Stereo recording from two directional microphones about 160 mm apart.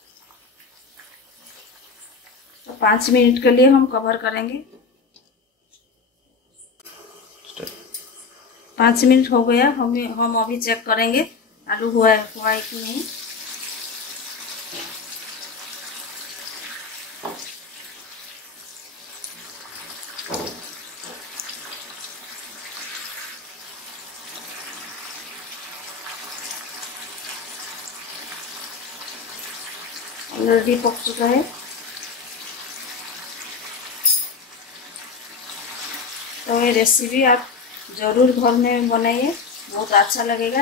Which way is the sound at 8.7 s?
85° left.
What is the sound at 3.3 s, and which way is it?
Speech, 90° left.